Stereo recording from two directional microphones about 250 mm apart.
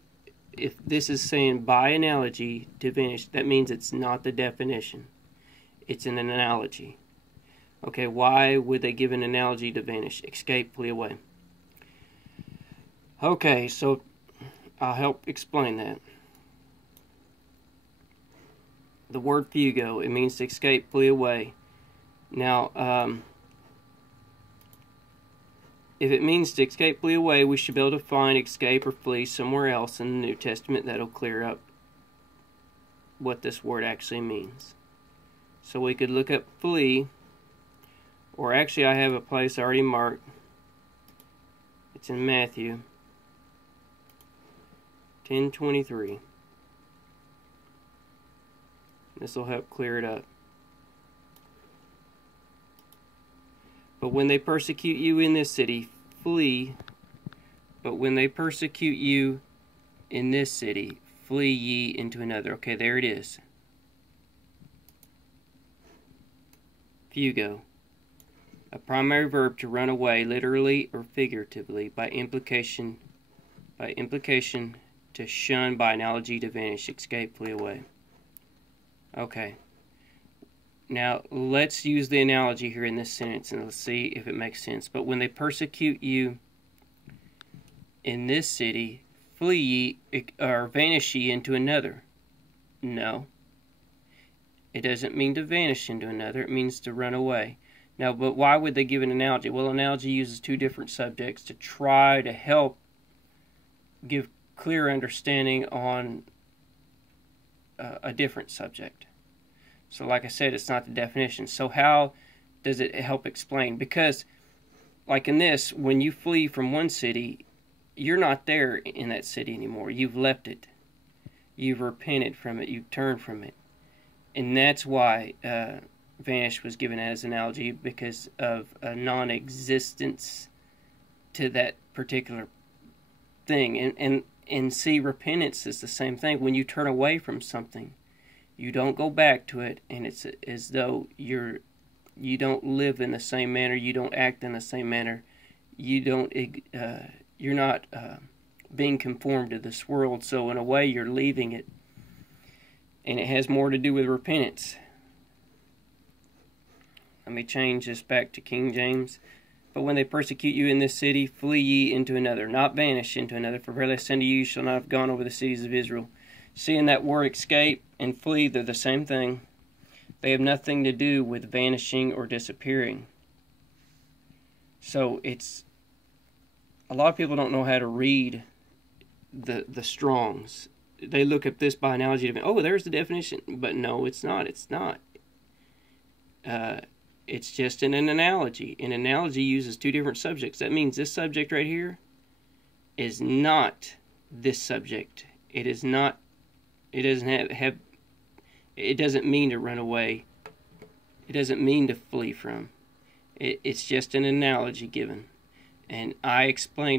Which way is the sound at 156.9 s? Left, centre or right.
Centre.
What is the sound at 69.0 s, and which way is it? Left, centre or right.
Speech, centre.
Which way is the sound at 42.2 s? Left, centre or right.
Centre.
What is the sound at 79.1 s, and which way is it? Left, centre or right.
Speech, centre.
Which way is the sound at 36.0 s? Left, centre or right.
Centre.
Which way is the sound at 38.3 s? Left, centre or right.
Centre.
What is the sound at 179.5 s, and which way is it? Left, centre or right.
Speech, centre.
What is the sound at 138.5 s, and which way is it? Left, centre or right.
Speech, centre.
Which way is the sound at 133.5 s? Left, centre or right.
Centre.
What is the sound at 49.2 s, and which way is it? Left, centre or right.
Speech, centre.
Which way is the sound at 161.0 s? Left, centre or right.
Centre.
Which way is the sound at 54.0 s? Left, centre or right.
Centre.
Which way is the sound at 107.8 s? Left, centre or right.
Centre.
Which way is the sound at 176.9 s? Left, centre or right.
Centre.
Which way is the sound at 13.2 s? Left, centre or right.
Centre.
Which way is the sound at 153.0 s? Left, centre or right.
Centre.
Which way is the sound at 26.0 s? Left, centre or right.
Centre.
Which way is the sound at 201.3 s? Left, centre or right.
Centre.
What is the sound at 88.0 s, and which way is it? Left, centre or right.
Speech, centre.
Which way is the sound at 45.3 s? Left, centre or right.
Centre.